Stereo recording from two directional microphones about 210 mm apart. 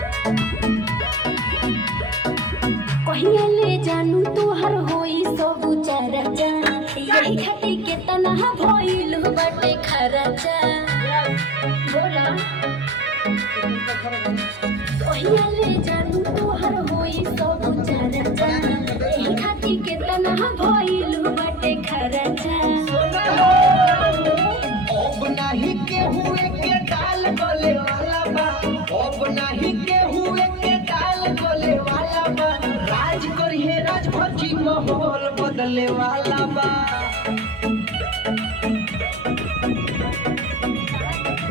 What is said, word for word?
कहिया ले जानू तोहर होई सब चर्चा यही खाती के तना भइल बाटे खर्चा बोला कहिया ले जानू तोहर होई सब चर्चा यही खाती के तना भइल बाटे खर्चा अब नाही के हुए के डाल गले वाला बा अब नाही के हुए के डाल गले वाला बा राज करिए राज भजी माहौल बदले वाला बा।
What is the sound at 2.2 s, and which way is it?
Music, 10° left (ahead or behind).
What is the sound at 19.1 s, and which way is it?
Music, 50° right (ahead or behind).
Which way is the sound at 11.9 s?
60° right (ahead or behind).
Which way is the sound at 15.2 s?
60° right (ahead or behind).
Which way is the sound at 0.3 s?
10° left (ahead or behind).